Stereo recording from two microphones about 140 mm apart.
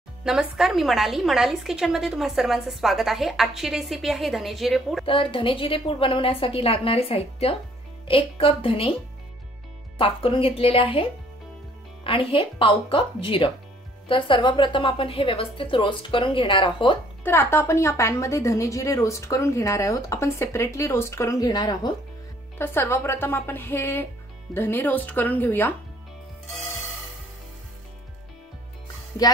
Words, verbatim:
नमस्कार, मी मनाली मनालीज किचन मध्ये तुम्हा सर्वांचं स्वागत आहे। आजची रेसिपी आहे धने जिरे पूड। तर धने जिरे पूड बनवण्यासाठी लागणारे साहित्य एक कप धने साफ करून घेतलेले आहे आणि हे पाव कप जिरं। तर सर्वप्रथम आपण हे व्यवस्थित रोस्ट करून घेणार आहोत। तर आता आपण या पॅन मध्ये धने जिरे रोस्ट करून घेणार आहोत। आपण सेपरेटली रोस्ट करून घेणार आहोत। तर सर्वप्रथम आपण हे धने रोस्ट करून घेऊया।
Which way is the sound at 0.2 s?
5° right (ahead or behind).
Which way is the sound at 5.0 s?
40° left (ahead or behind).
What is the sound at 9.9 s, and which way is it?
A woman's voice, 40° left (ahead or behind).